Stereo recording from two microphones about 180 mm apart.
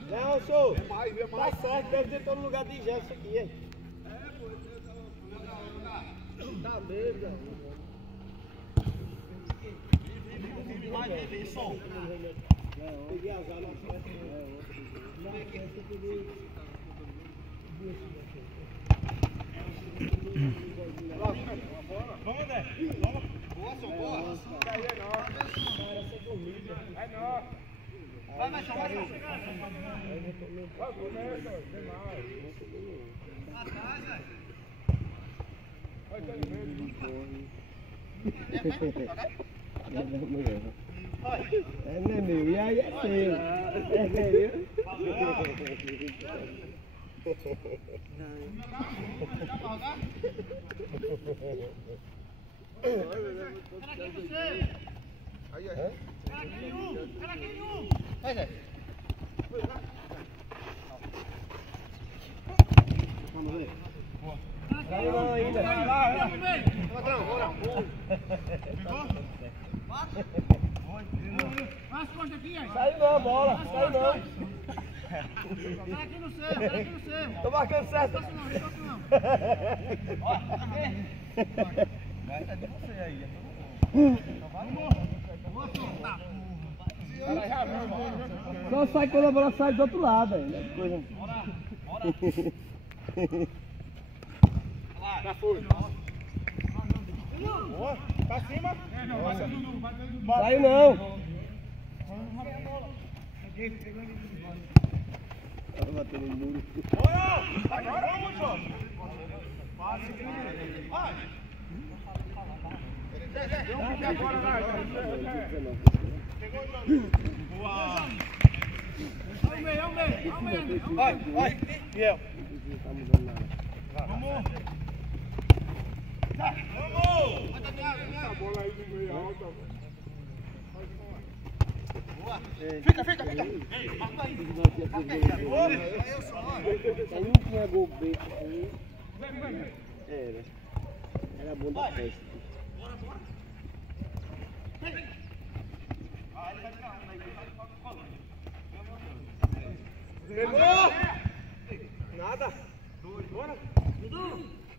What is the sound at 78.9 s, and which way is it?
Speech, 15° right (ahead or behind).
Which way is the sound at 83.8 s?
10° right (ahead or behind).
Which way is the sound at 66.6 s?
25° right (ahead or behind).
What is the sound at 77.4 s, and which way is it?
Speech, 10° right (ahead or behind).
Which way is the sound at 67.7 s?
40° right (ahead or behind).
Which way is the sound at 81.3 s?
10° right (ahead or behind).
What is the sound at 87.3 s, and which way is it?
Speech, 30° right (ahead or behind).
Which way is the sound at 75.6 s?
20° left (ahead or behind).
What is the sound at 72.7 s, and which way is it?
Speech, 20° right (ahead or behind).